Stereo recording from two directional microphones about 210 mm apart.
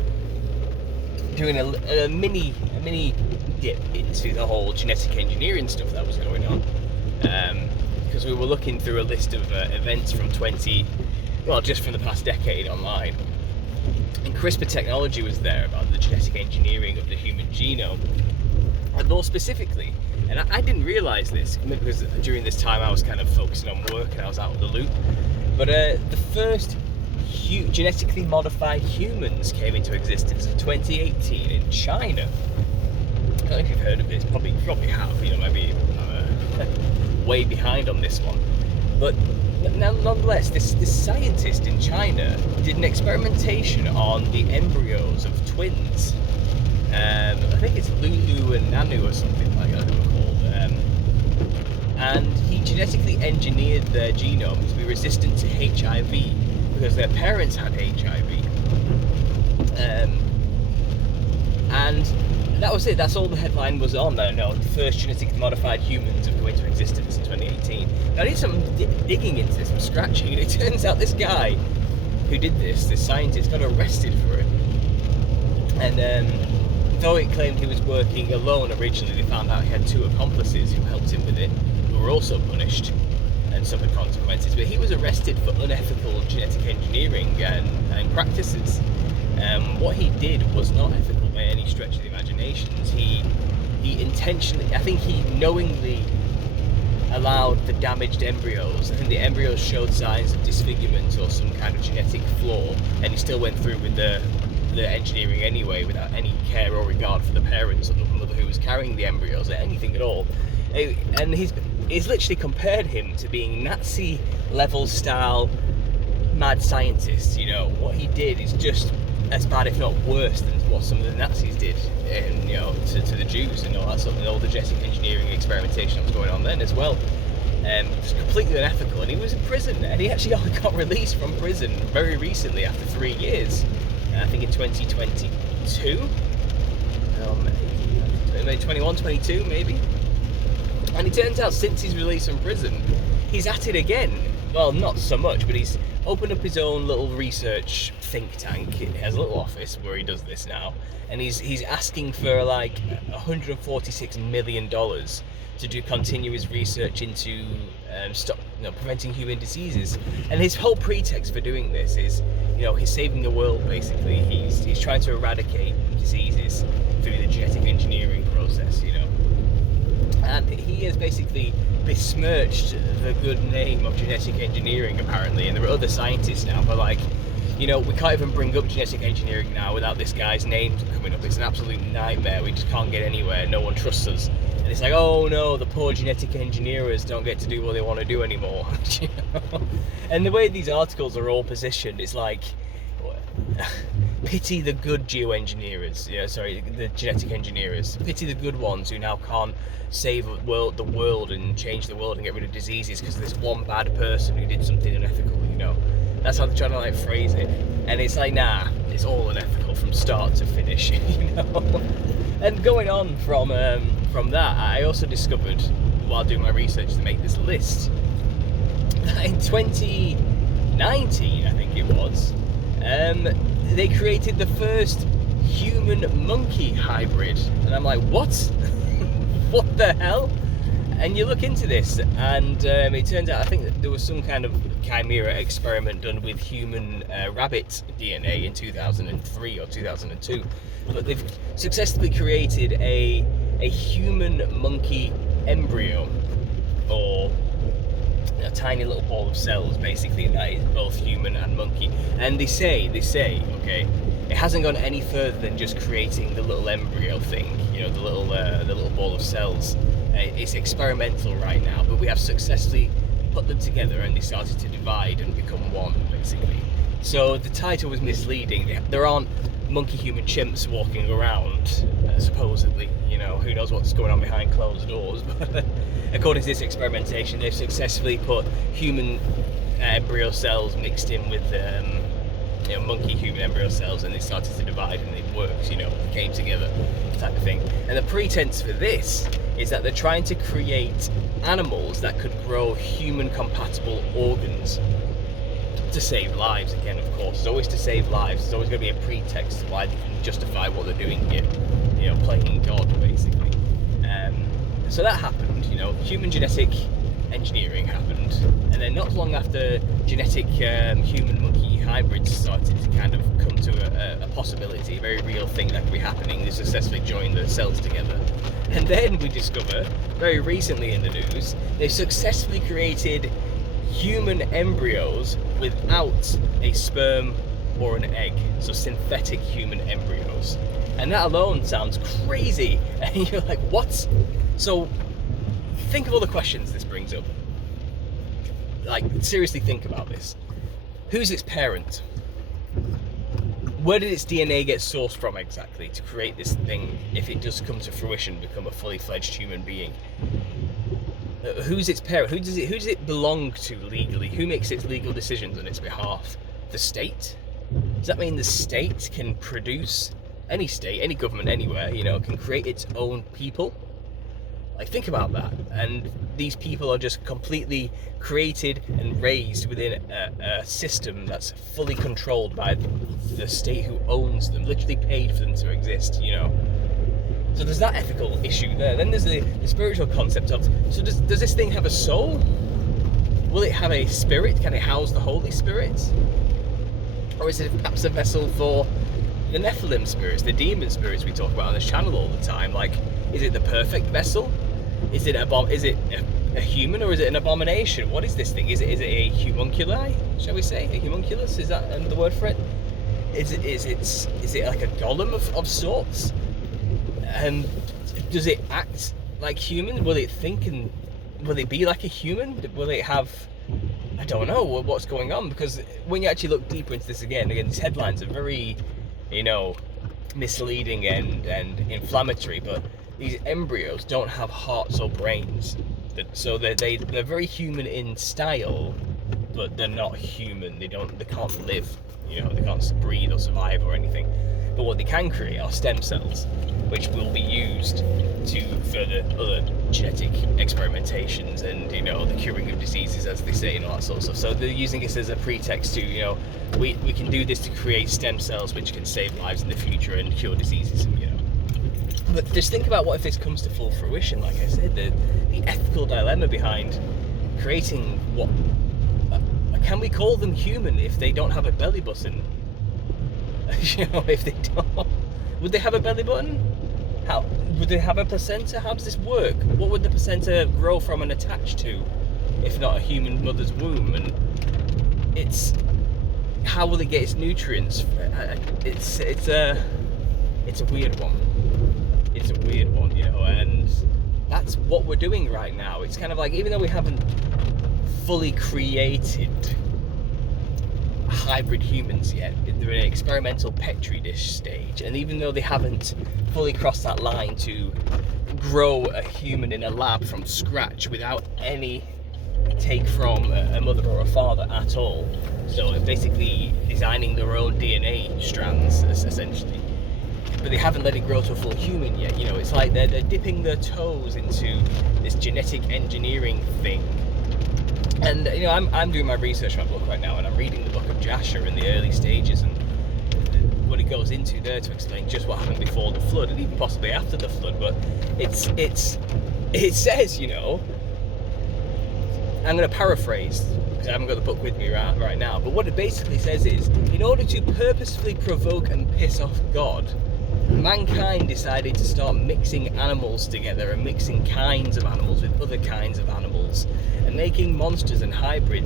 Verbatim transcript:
doing a, a mini a mini dip into the whole genetic engineering stuff that was going on, um, because we were looking through a list of uh, events from twenty, well, just from the past decade online, and CRISPR technology was there about the genetic engineering of the human genome, and more specifically, and I, I didn't realise this because during this time I was kind of focusing on work and I was out of the loop, but uh, the first hu- genetically modified humans came into existence in twenty eighteen in China. I don't know if you've heard of this, probably probably have, you know, maybe uh, way behind on this one, but now, nonetheless, this, this scientist in China did an experimentation on the embryos of twins. Um, I think it's Lulu and Nanu or something like that they were called. Um, and he genetically engineered their genome to be resistant to H I V because their parents had H I V. Um, and that was it. That's all the headline was on. I know the first genetically modified humans have come into existence in twenty eighteen. Now I did some d- digging into this, some scratching, and it turns out this guy who did this, this scientist, got arrested for it. And um, though it claimed he was working alone originally, they found out he had two accomplices who helped him with it, who were also punished and suffered consequences. But he was arrested for unethical genetic engineering and, and practices. Um, what he did was not ethical by any stretch of the imaginations. He he intentionally, I think he knowingly allowed the damaged embryos. I think the embryos showed signs of disfigurement or some kind of genetic flaw, and he still went through with the the engineering anyway, without any care or regard for the parents or the mother who was carrying the embryos or anything at all. And he's he's literally compared him to being Nazi level style mad scientists. You know, what he did is just as bad, if not worse, than what some of the Nazis did, and you know, to, to the Jews and all that sort of, and all the genetic engineering experimentation that was going on then as well. Um, it was completely unethical, and he was in prison, and he actually got released from prison very recently after three years. I think in twenty twenty-two, um, maybe twenty-one, twenty-two maybe. And it turns out since he's released from prison, he's at it again. Well, not so much, but he's opened up his own little research think tank. He has a little office where he does this now, and he's he's asking for like one hundred forty-six million dollars to do continue his research into um, stop, you know, preventing human diseases. And his whole pretext for doing this is, you know, he's saving the world basically. He's he's trying to eradicate diseases through the genetic engineering process, you know. And he has basically besmirched the good name of genetic engineering apparently, and there are other scientists now who are like, you know, we can't even bring up genetic engineering now without this guy's name coming up. It's an absolute nightmare. We just can't get anywhere. No one trusts us. And it's like, oh no, the poor genetic engineers don't get to do what they want to do anymore. You know? And the way these articles are all positioned, it's like, pity the good geoengineers, yeah, sorry, the genetic engineers. Pity the good ones who now can't save the world, the world and change the world and get rid of diseases because there's one bad person who did something unethical, you know. That's how they're trying to like phrase it. And it's like, nah, it's all unethical from start to finish, you know. And going on from um, from that, I also discovered while doing my research to make this list that in twenty nineteen, I think it was, um, they created the first human-monkey hybrid. And I'm like, what? What the hell? And you look into this, and um, it turns out, I think that there was some kind of chimera experiment done with human uh, rabbit D N A in two thousand three or two thousand two. But they've successfully created a a human monkey embryo, or a tiny little ball of cells, basically, that is both human and monkey. And they say, they say, okay, it hasn't gone any further than just creating the little embryo thing, you know, the little uh, the little ball of cells. Uh, it's experimental right now, but we have successfully put them together, and they started to divide and become one, basically. So the title was misleading. There aren't monkey-human chimps walking around, uh, supposedly. You know, who knows what's going on behind closed doors. But according to this experimentation, they've successfully put human embryo cells mixed in with um, you know, monkey-human embryo cells, and they started to divide. And it works, you know, came together type of thing. And the pretense for this is that they're trying to create animals that could grow human compatible organs to save lives. Again, of course, it's always to save lives. There's always going to be a pretext why they can justify what they're doing here, you know, playing God basically. Um, so that happened, you know, human genetic engineering happened, and then not long after genetic um, human monkey hybrids started to kind of come to a, a possibility, a very real thing that could be happening. They successfully joined the cells together, and then we discover very recently in the news they've successfully created human embryos without a sperm or an egg, so synthetic human embryos, and that alone sounds crazy. And you're like, what? So think of all the questions this brings up. Like, seriously think about this. Who's its parent? Where did its D N A get sourced from exactly to create this thing, if it does come to fruition, become a fully fledged human being? Uh, who's its parent? Who does it, who does it belong to legally? Who makes its legal decisions on its behalf? The state? Does that mean the state can produce, any state, any government anywhere, you know, can create its own people? Like, think about that. And these people are just completely created and raised within a, a system that's fully controlled by the state who owns them, literally paid for them to exist, you know. So there's that ethical issue there. Then there's the, the spiritual concept of, so does, does this thing have a soul? Will it have a spirit? Can it house the Holy Spirit? Or is it perhaps a vessel for the Nephilim spirits, the demon spirits we talk about on this channel all the time? Like, is it the perfect vessel? Is it a bomb? Is it a, a human, or is it an abomination? What is this thing? Is it is it a homunculi? Shall we say a homunculus? Is that another word for it? Is it is it is it like a golem of, of sorts? And does it act like human? Will it think and will it be like a human? Will it have? I don't know what's going on, because when you actually look deeper into this again, again, these headlines are very, you know, misleading and and inflammatory, but these embryos don't have hearts or brains, so they're, they, they're very human in style, but they're not human. They don't, they can't live, you know, they can't breathe or survive or anything. But what they can create are stem cells, which will be used to further other genetic experimentations and, you know, the curing of diseases, as they say, and all that sort of stuff. So they're using this as a pretext to, you know, we, we can do this to create stem cells which can save lives in the future and cure diseases, you know. But just think about what if this comes to full fruition. Like I said, the, the ethical dilemma behind creating what uh, can we call them human if they don't have a belly button? You know, if they don't, would they have a belly button? How would they have a placenta? How does this work? What would the placenta grow from and attach to, if not a human mother's womb? And it's, how will it get its nutrients? It's it's a it's a weird one. It's a weird one, you know, and that's what we're doing right now. It's kind of like, even though we haven't fully created hybrid humans yet, they're in an experimental petri dish stage, and even though they haven't fully crossed that line to grow a human in a lab from scratch without any take from a mother or a father at all, so basically designing their own D N A strands essentially, but they haven't let it grow to a full human yet. You know, it's like they're, they're dipping their toes into this genetic engineering thing. And, you know, I'm, I'm doing my research on my book right now, and I'm reading the book of Jasher in the early stages, and what it goes into there to explain just what happened before the flood, and even possibly after the flood. But it's it's it says, you know, I'm going to paraphrase because I haven't got the book with me right, right now, but what it basically says is, in order to purposefully provoke and piss off God, mankind decided to start mixing animals together and mixing kinds of animals with other kinds of animals and making monsters and hybrids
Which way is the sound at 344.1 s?
5° left (ahead or behind).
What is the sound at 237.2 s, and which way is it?
Speech, 5° left (ahead or behind).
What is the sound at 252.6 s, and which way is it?
Speech, 5° left (ahead or behind).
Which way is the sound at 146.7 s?
5° left (ahead or behind).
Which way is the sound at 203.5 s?
5° left (ahead or behind).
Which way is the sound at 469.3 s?
Centre (ahead or behind).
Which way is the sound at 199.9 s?
5° left (ahead or behind).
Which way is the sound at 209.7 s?
5° left (ahead or behind).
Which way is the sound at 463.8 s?
Centre (ahead or behind).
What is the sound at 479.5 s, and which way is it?
Speech, 5° left (ahead or behind).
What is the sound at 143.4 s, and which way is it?
Speech, 5° left (ahead or behind).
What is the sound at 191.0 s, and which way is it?
Speech, centre (ahead or behind).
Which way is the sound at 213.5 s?
5° left (ahead or behind).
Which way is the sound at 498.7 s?
Centre (ahead or behind).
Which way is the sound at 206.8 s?
5° left (ahead or behind).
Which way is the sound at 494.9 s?
Centre (ahead or behind).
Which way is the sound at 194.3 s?
5° left (ahead or behind).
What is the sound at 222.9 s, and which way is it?
Speech, centre (ahead or behind).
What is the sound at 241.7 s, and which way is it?
Speech, centre (ahead or behind).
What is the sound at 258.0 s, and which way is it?
Speech, 5° left (ahead or behind).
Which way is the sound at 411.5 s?
5° left (ahead or behind).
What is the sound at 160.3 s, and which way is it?
Speech, centre (ahead or behind).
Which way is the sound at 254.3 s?
Centre (ahead or behind).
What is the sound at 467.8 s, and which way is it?
Speech, centre (ahead or behind).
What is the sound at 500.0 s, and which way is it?
Speech, 10° left (ahead or behind).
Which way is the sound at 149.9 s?
5° left (ahead or behind).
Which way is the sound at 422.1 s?
Centre (ahead or behind).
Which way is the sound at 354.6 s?
5° left (ahead or behind).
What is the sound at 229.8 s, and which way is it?
Speech, centre (ahead or behind).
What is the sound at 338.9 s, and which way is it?
Speech, 5° left (ahead or behind).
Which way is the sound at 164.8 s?
Centre (ahead or behind).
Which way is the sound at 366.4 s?
5° left (ahead or behind).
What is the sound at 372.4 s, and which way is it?
Speech, 5° left (ahead or behind).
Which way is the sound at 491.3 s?
Centre (ahead or behind).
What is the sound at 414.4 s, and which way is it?
Speech, 5° left (ahead or behind).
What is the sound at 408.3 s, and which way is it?
Speech, centre (ahead or behind).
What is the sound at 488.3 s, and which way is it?
Speech, centre (ahead or behind).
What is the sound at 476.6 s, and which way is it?
Speech, 5° left (ahead or behind).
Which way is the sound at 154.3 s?
5° left (ahead or behind).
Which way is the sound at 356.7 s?
5° left (ahead or behind).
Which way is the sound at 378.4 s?
5° left (ahead or behind).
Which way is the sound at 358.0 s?
5° left (ahead or behind).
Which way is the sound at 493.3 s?
Centre (ahead or behind).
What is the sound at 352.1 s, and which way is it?
Speech, centre (ahead or behind).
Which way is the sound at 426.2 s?
5° left (ahead or behind).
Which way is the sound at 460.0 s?
5° left (ahead or behind).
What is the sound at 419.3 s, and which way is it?
Speech, 5° left (ahead or behind).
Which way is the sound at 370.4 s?
5° left (ahead or behind).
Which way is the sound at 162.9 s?
5° left (ahead or behind).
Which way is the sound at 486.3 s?
Centre (ahead or behind).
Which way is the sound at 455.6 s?
5° left (ahead or behind).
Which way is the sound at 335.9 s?
5° left (ahead or behind).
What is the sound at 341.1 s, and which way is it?
Speech, centre (ahead or behind).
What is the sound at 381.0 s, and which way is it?
Speech, 5° left (ahead or behind).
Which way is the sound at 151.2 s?
5° left (ahead or behind).